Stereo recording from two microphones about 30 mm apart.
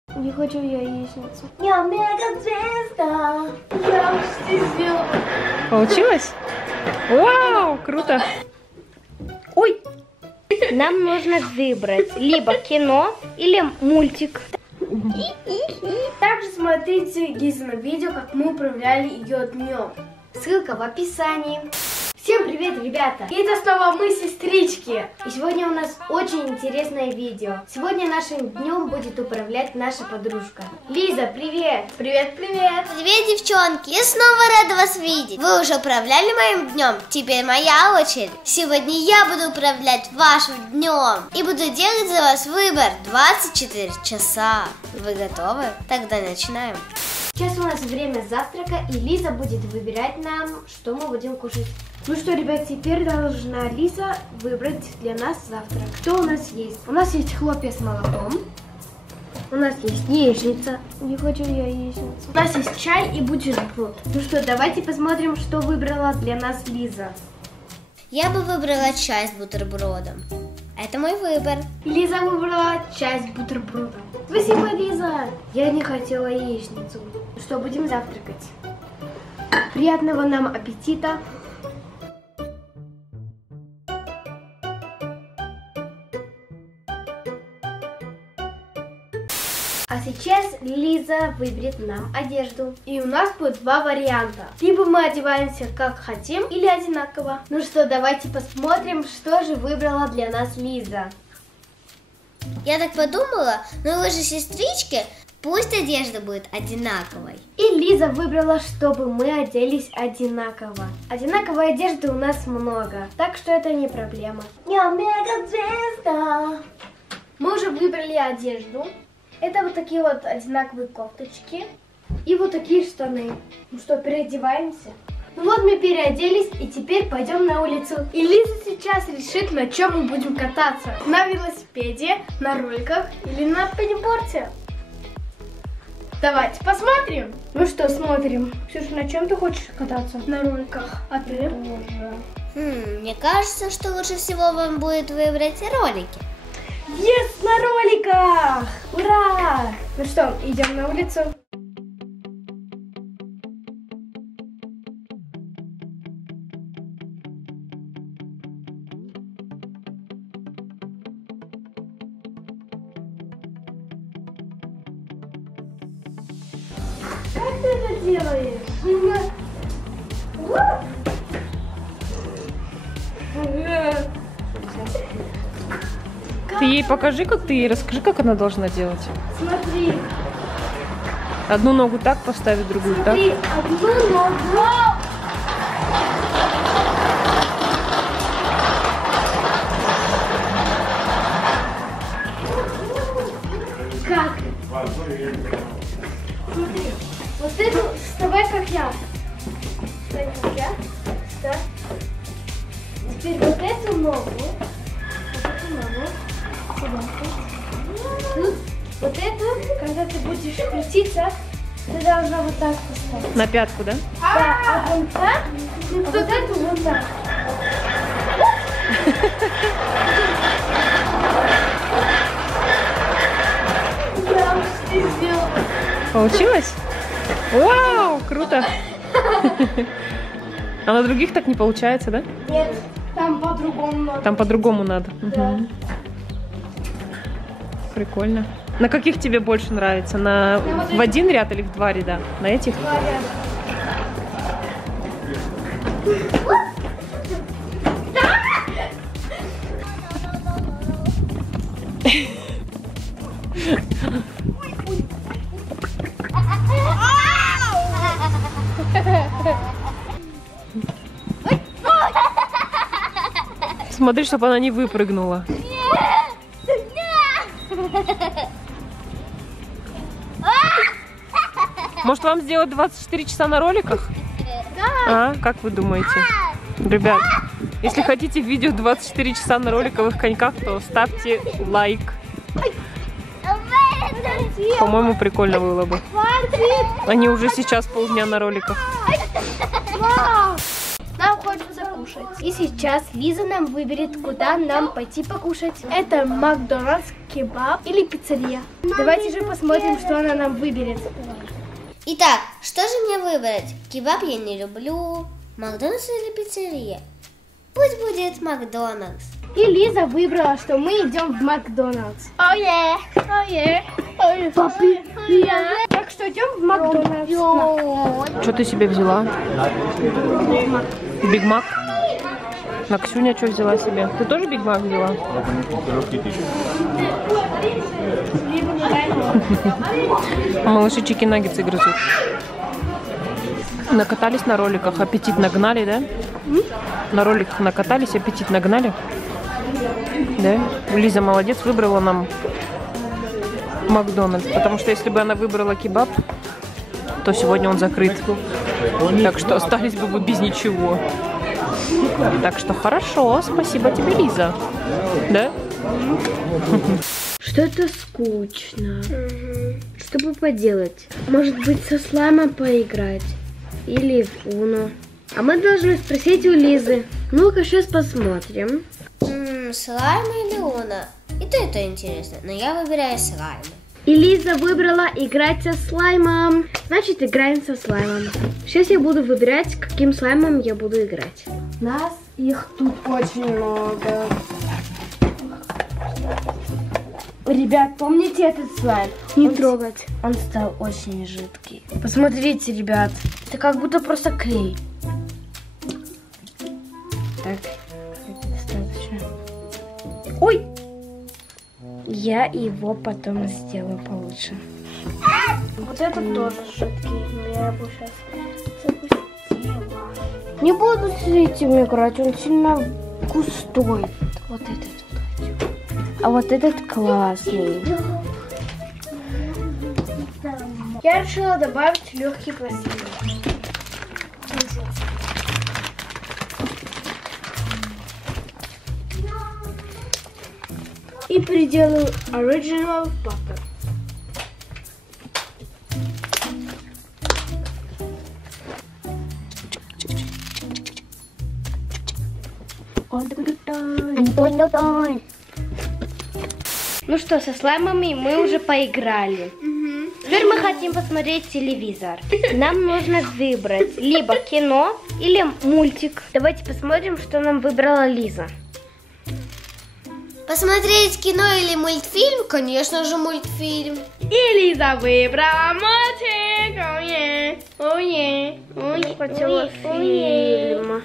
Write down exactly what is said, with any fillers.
Його чую яичницу. Я мега-звезда. Я все сделала. Получилось? Вау, круто. Ой. Нам нужно выбрать либо кино или мультик. Также смотрите Гизино видео, как мы управляли ее днем. Ссылка в описании. Всем привет, ребята! И это снова мы, сестрички. И сегодня у нас очень интересное видео. Сегодня нашим днем будет управлять наша подружка. Лиза, привет! Привет, привет! Привет, девчонки! Я снова рада вас видеть. Вы уже управляли моим днем? Теперь моя очередь. Сегодня я буду управлять вашим днем. И буду делать за вас выбор двадцать четыре часа. Вы готовы? Тогда начинаем. Сейчас у нас время завтрака, и Лиза будет выбирать нам, что мы будем кушать. Ну что, ребят, теперь должна Лиза выбрать для нас завтрак. Что у нас есть? У нас есть хлопья с молоком. У нас есть яичница. Не хочу я яичницу. У нас есть чай и бутерброд. Ну что, давайте посмотрим, что выбрала для нас Лиза. Я бы выбрала чай с бутербродом. Это мой выбор. Лиза выбрала чай с бутербродом. Спасибо, Лиза. Я не хотела яичницу. Что, будем завтракать? Приятного нам аппетита. А сейчас Лиза выберет нам одежду. И у нас будет два варианта. Либо мы одеваемся как хотим, или одинаково. Ну что, давайте посмотрим, что же выбрала для нас Лиза. Я так подумала, ну вы же сестрички, пусть одежда будет одинаковой. И Лиза выбрала, чтобы мы оделись одинаково. Одинаковой одежды у нас много, так что это не проблема. Я мега-звезда. Мы уже выбрали одежду. Это вот такие вот одинаковые кофточки и вот такие штаны. Ну что, переодеваемся? Ну вот мы переоделись, и теперь пойдем на улицу. И Лиза сейчас решит, на чем мы будем кататься. На велосипеде, на роликах или на пениборде. Давайте посмотрим. Ну что, смотрим. Ксюша, на чем ты хочешь кататься? На роликах. А ты? Тоже. Хм, мне кажется, что лучше всего вам будет выбрать ролики. Есть, на роликах! Ура! Ну что, идем на улицу. Как ты это делаешь? Ты ей покажи, как ты ей расскажи, как она должна делать. Смотри. Одну ногу так поставить, другую Смотри, так. Одну ногу. Как? Смотри. Вот эту вставай, как я. Вставай, как я. Да. Теперь вот эту ногу. Вот эту ногу. Тут вот это, когда ты будешь крутиться, ты должна вот так поставить. На пятку, да? Да, а вот так, а вот эту вот так. Я уже сделала. Получилось? Вау, круто! А на других так не получается, да? Нет, там по-другому надо. Там по-другому надо. Да. Угу. Прикольно. На каких тебе больше нравится? На... В один ряд или в два ряда? На этих? Два ряда. Смотри, чтобы она не выпрыгнула. Может, вам сделать двадцать четыре часа на роликах? Да. А, как вы думаете? Ребят, если хотите видео двадцать четыре часа на роликовых коньках, то ставьте лайк. По-моему, прикольно было бы. Они уже сейчас полдня на роликах. Нам хочется кушать. И сейчас Лиза нам выберет, куда нам пойти покушать. Это Макдональдс, кебаб или пиццерия. Давайте же посмотрим, что она нам выберет. Итак, что же мне выбрать? Кебаб я не люблю. Макдональдс или пиццерия? Пусть будет Макдональдс. И Лиза выбрала, что мы идем в Макдональдс. О е, о е, о е, папи. Так что идем в Макдональдс. Что ты себе взяла? Биг Мак. На Ксюня что взяла себе? Ты тоже Биг Мак взяла? Малыши чики-наггетсы грызут. Накатались на роликах, аппетит нагнали, да? На роликах накатались, аппетит нагнали. Да? Лиза молодец, выбрала нам Макдональдс. Потому что если бы она выбрала кебаб, то сегодня он закрыт. Так что остались бы вы без ничего. Так что хорошо, спасибо тебе, Лиза. Да? Что-то скучно. Угу. Что бы поделать? Может быть, со слаймом поиграть? Или в Уно? А мы должны спросить у Лизы. Ну-ка, сейчас посмотрим. М-м, слайм или Уно? И то это интересно, но я выбираю слайм. И Лиза выбрала играть со слаймом. Значит, играем со слаймом. Сейчас я буду выбирать, каким слаймом я буду играть. Нас их тут очень много. Ребят, помните этот слайм? Не он трогать. Он стал очень жидкий. Посмотрите, ребят. Это как будто просто клей. Так, достаточно. Ой! Я его потом сделаю получше. Вот этот mm. тоже жидкий. Но я его сейчас запустила. Не буду с этим играть, он сильно густой. Вот этот вот хочу. А вот этот классный. Я решила добавить легкий пластилин. И приделаю Original Butter. Ну что, со слаймами мы уже поиграли. Угу. Теперь мы хотим посмотреть телевизор. Нам нужно выбрать либо кино или мультик. Давайте посмотрим, что нам выбрала Лиза. Посмотреть кино или мультфильм? Конечно же, мультфильм. И Лиза выбрала мультик. Ой, ой, ой, ой, фильм.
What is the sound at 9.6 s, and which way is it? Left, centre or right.
Music, left.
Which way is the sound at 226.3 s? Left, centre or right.
Centre.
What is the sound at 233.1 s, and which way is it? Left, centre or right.
A woman's voice, centre.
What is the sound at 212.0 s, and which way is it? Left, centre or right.
A woman's voice, centre.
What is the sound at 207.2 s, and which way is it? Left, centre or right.
Music, centre.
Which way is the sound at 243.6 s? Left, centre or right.
Right.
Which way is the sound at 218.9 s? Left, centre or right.
Centre.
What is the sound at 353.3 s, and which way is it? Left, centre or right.
Speech, centre.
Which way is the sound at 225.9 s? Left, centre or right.
Centre.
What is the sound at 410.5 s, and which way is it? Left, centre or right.
Speech, centre.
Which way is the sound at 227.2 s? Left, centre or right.
Centre.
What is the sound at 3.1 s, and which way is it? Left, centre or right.
Child singing, left.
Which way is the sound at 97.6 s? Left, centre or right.
Centre.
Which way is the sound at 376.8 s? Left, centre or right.
Centre.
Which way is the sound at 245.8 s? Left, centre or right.
Centre.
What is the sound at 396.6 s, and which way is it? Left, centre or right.
Music, centre.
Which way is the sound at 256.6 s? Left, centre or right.
Centre.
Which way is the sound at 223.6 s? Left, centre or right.
Right.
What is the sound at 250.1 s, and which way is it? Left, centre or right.
Run, centre.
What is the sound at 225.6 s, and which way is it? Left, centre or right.
Music, centre.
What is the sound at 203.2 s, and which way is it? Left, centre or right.
Music, centre.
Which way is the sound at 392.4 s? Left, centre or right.
Left.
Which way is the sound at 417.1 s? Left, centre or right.
Left.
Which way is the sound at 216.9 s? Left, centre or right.
Centre.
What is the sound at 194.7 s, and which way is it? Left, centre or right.
Music, centre.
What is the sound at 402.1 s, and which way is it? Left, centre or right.
Speech, left.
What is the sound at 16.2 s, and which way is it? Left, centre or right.
A woman's voice, centre.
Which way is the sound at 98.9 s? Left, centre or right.
Centre.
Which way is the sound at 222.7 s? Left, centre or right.
Right.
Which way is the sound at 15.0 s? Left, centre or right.
Centre.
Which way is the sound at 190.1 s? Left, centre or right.
Centre.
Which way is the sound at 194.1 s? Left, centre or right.
Right.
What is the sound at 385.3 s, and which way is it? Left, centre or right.
Music, centre.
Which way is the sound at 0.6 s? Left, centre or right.
Centre.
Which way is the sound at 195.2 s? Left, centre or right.
Centre.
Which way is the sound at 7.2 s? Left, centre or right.
Centre.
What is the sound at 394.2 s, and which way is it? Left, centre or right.
Speech, left.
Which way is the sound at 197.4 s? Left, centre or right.
Centre.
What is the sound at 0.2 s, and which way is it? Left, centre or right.
Music, centre.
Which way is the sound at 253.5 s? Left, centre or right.
Centre.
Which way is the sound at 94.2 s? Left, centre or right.
Centre.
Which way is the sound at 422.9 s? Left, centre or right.
Centre.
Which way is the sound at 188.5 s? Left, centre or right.
Left.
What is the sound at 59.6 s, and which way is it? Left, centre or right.
A child's voice, left.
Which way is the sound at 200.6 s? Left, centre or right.
Centre.